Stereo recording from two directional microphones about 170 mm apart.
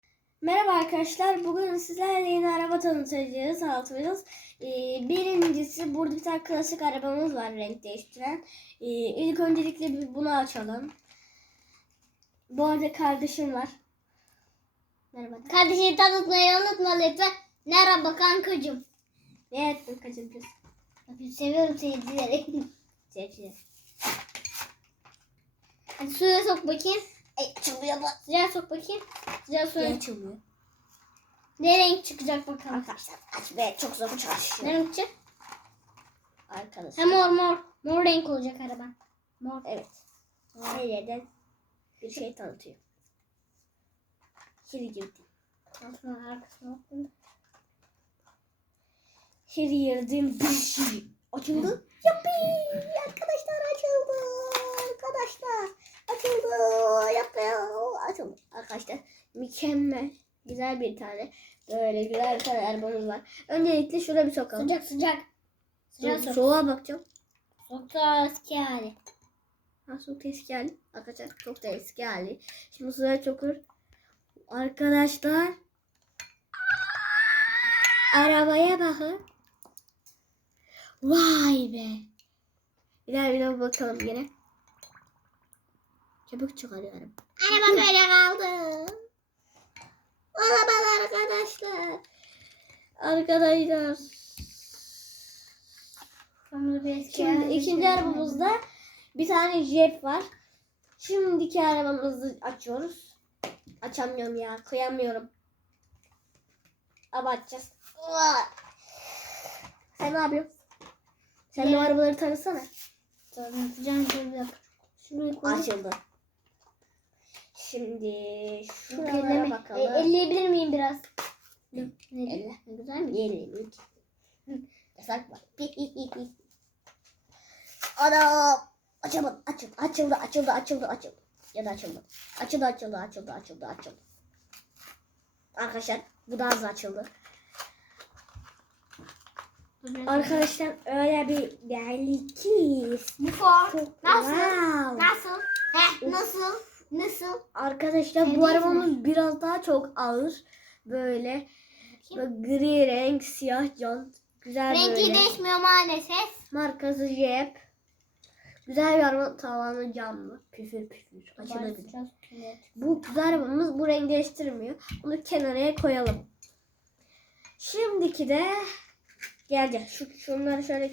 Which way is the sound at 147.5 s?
10° right (ahead or behind).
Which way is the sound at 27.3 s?
15° right (ahead or behind).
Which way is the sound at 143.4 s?
10° left (ahead or behind).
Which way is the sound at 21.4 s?
15° left (ahead or behind).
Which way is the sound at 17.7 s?
25° left (ahead or behind).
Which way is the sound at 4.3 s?
10° right (ahead or behind).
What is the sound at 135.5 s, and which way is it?
A child's voice, 15° right (ahead or behind).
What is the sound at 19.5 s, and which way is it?
A woman's voice, 10° right (ahead or behind).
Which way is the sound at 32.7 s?
15° right (ahead or behind).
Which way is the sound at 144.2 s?
10° right (ahead or behind).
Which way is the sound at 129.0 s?
20° right (ahead or behind).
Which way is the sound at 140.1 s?
5° right (ahead or behind).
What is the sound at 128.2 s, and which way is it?
Babbling, 20° right (ahead or behind).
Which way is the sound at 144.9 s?
15° left (ahead or behind).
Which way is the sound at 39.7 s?
15° right (ahead or behind).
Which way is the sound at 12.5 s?
5° right (ahead or behind).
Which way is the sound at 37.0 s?
20° left (ahead or behind).